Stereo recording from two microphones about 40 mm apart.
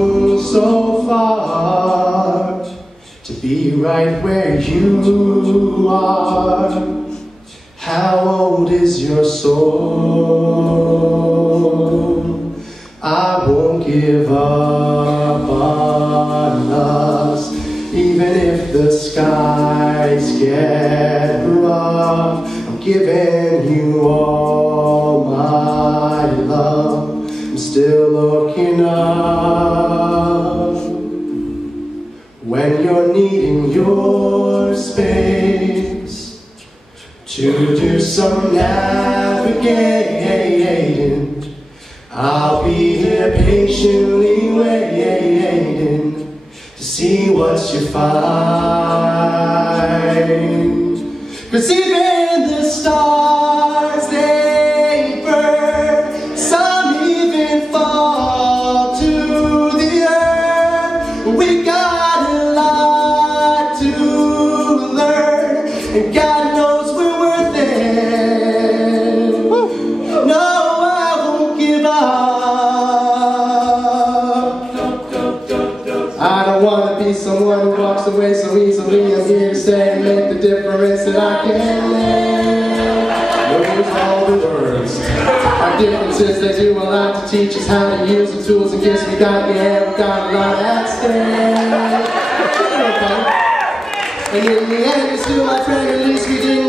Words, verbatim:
So far to be right where you are. How old is your soul? I won't give up on us, even if the skies get rough. I'm giving you all my love. I'm still looking up. When you're needing your space to do some navigating, I'll be here patiently waiting to see what you find. 'Cause even the stars, they burn, some even fall to the earth. We got a lot to learn, and God knows we're worth it. Woo. No, I won't give up. I don't want to be someone who walks away so easily. I'm here to stay and make the difference that I can make. Those are the words. Our differences, they do a lot to teach us how to use the tools and gifts we got. Yeah, we got a lot at stake. And in the end, it's still my friend, at least we didn't.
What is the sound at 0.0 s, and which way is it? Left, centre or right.
Music, centre.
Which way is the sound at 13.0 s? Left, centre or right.
Centre.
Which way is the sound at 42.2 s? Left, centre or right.
Centre.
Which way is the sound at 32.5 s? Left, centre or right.
Centre.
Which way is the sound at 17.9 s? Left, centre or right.
Centre.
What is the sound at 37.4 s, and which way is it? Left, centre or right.
Music, centre.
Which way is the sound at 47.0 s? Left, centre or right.
Centre.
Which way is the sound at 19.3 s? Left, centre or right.
Centre.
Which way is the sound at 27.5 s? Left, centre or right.
Centre.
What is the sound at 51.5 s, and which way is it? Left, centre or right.
Singing, centre.